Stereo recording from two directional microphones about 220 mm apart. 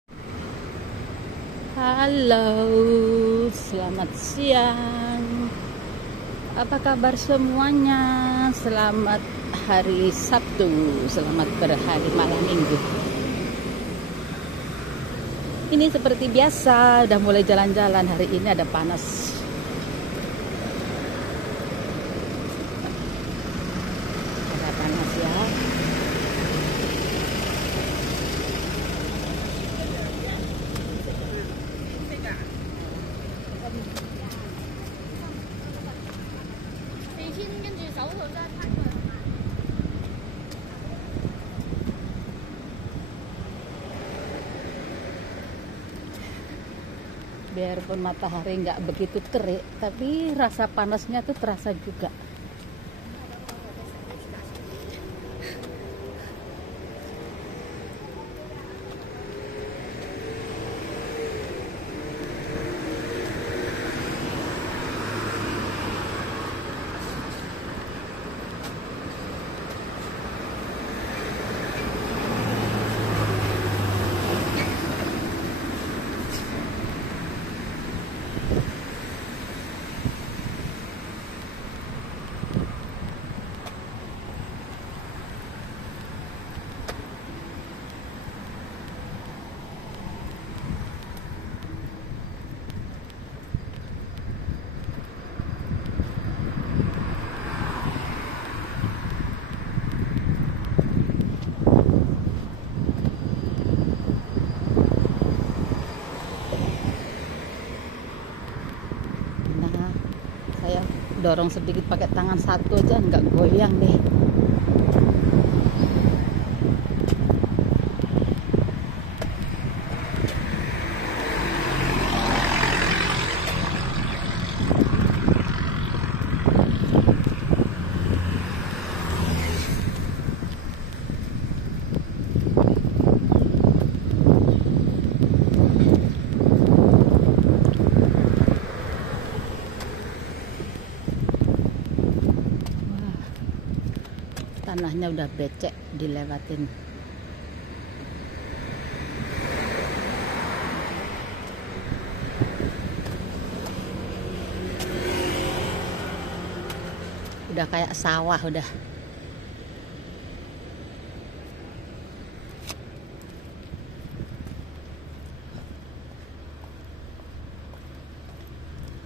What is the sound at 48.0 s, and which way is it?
Speech, 35° right (ahead or behind).